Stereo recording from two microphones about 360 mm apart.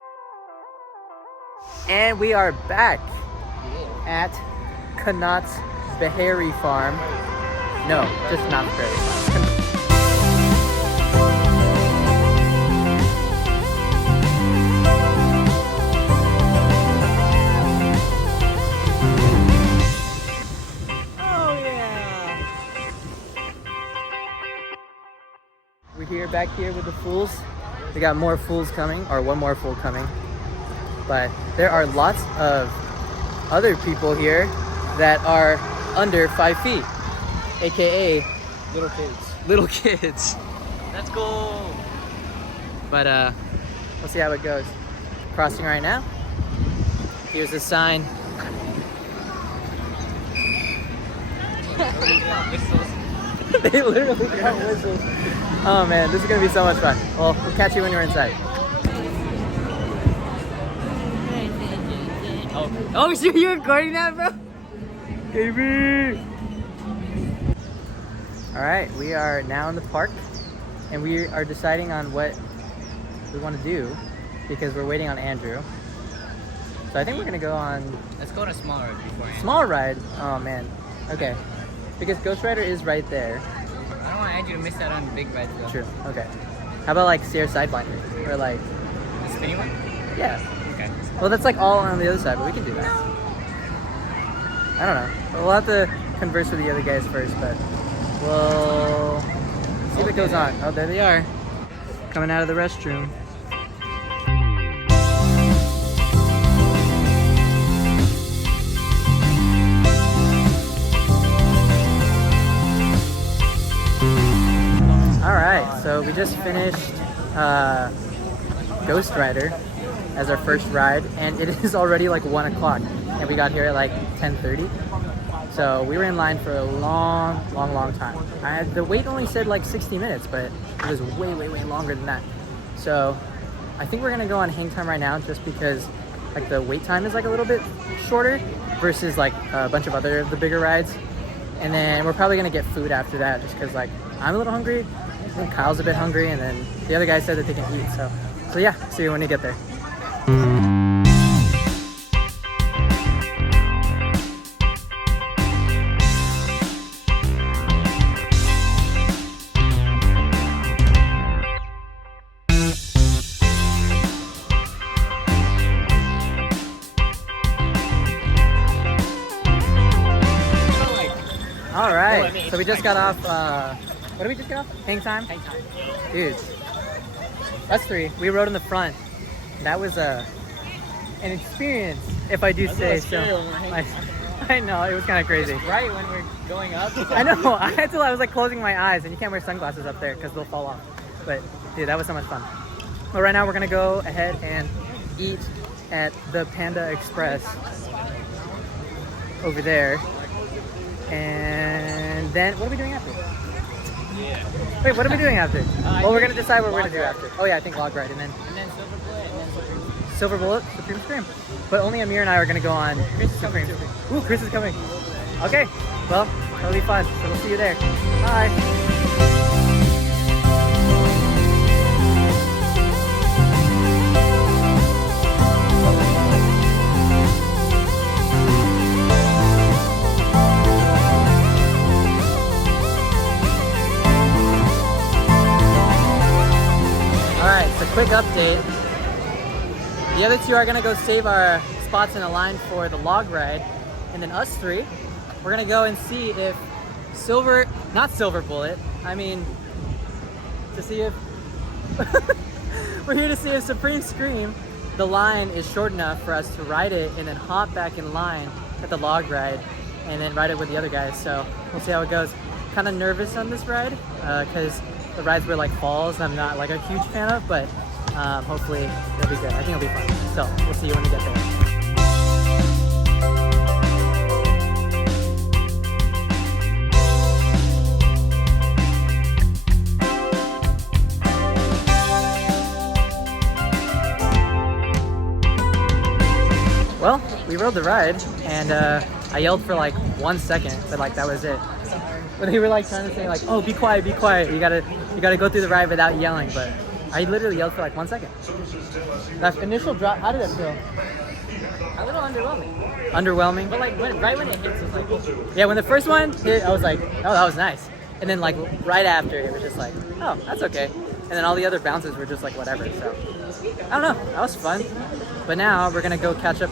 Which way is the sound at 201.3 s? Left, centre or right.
Right.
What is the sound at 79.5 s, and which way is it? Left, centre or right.
Speech, centre.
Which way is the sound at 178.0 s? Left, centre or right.
Centre.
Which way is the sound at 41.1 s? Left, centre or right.
Centre.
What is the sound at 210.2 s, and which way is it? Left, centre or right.
Speech, centre.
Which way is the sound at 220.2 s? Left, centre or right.
Centre.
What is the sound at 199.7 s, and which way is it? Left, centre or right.
Speech, centre.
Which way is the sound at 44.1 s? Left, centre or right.
Centre.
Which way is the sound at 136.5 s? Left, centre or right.
Centre.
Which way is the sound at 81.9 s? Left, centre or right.
Centre.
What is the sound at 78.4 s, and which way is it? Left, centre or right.
Speech, right.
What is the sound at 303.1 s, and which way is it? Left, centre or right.
A man's voice, centre.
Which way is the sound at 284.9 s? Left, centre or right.
Centre.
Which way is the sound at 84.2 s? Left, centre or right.
Right.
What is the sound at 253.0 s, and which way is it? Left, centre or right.
Speech, centre.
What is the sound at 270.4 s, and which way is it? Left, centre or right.
Speech, centre.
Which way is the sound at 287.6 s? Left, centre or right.
Centre.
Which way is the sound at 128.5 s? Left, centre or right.
Centre.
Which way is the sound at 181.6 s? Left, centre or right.
Centre.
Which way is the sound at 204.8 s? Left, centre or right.
Centre.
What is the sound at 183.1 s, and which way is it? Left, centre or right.
Speech, centre.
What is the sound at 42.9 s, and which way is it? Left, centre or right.
Speech, left.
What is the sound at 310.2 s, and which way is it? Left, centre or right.
A man's voice, centre.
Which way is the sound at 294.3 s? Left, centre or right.
Centre.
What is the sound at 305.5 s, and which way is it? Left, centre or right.
A man's voice, centre.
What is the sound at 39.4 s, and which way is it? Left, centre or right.
Speech, left.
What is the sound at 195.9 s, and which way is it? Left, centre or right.
Speech, centre.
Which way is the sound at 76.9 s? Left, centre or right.
Centre.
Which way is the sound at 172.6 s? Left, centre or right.
Centre.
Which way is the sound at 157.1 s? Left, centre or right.
Centre.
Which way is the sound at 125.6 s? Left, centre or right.
Centre.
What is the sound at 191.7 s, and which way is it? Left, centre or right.
Speech, centre.